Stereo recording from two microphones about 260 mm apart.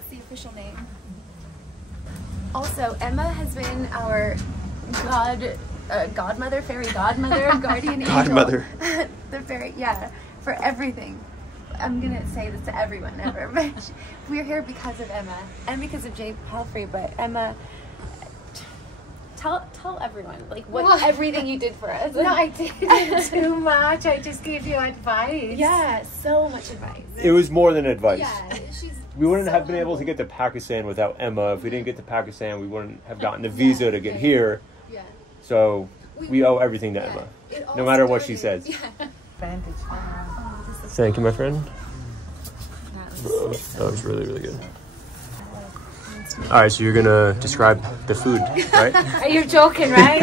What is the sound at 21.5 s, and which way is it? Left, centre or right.
Speech, centre.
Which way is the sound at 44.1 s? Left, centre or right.
Centre.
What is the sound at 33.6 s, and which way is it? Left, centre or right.
Speech, centre.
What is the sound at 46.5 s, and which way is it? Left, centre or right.
Speech, centre.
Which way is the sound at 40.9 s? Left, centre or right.
Centre.